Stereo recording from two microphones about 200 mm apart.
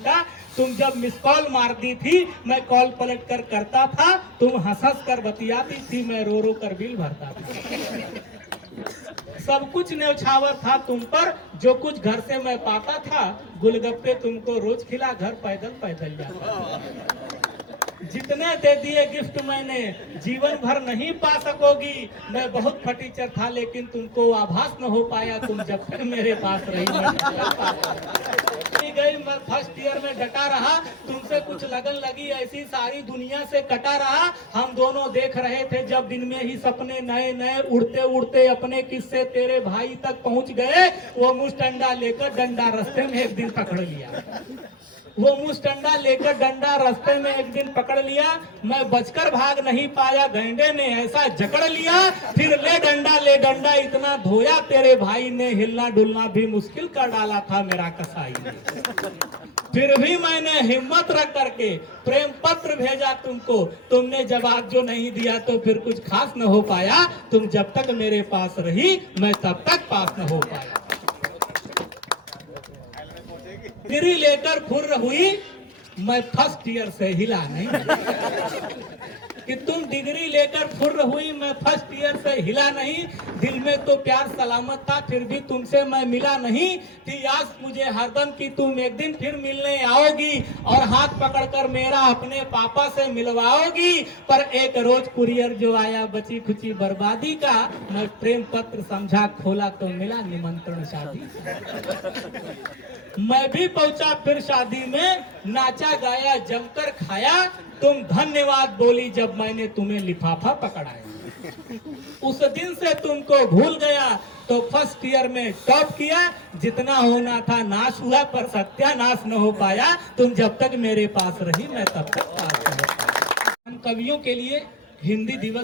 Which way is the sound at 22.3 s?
45° left (ahead or behind).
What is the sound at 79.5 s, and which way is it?
A man's voice, 50° left (ahead or behind).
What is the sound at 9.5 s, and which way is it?
Speech, 45° left (ahead or behind).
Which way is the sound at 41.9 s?
50° left (ahead or behind).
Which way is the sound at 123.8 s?
50° left (ahead or behind).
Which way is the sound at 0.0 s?
45° left (ahead or behind).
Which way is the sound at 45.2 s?
50° left (ahead or behind).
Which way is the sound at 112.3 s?
55° left (ahead or behind).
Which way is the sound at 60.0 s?
55° left (ahead or behind).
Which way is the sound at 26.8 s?
30° left (ahead or behind).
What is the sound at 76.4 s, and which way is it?
Speech, 55° left (ahead or behind).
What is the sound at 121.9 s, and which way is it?
Speech, 25° left (ahead or behind).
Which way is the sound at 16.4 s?
25° left (ahead or behind).